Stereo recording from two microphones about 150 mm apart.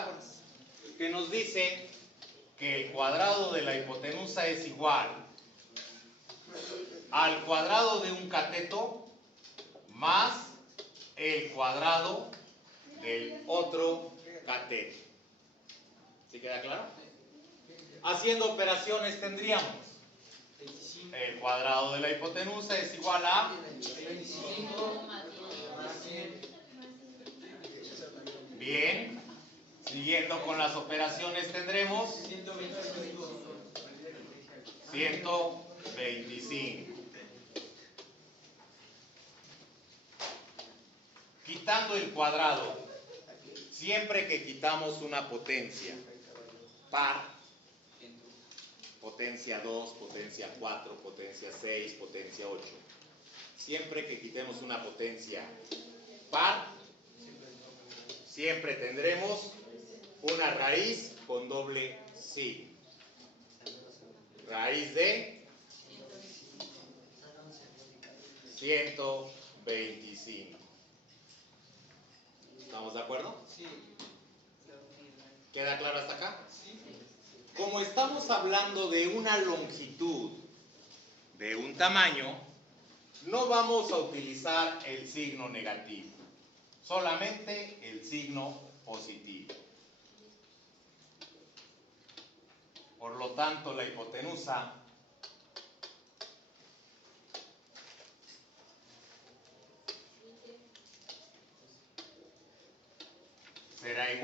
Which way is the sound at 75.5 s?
30° right (ahead or behind).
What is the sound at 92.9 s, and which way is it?
A man's voice, 10° left (ahead or behind).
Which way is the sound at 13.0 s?
5° left (ahead or behind).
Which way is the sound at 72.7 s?
35° right (ahead or behind).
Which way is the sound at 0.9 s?
10° left (ahead or behind).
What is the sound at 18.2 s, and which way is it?
A man's voice, 30° left (ahead or behind).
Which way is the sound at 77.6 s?
35° right (ahead or behind).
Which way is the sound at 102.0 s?
Centre (ahead or behind).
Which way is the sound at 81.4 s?
5° right (ahead or behind).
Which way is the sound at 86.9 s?
10° left (ahead or behind).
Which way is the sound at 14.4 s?
35° left (ahead or behind).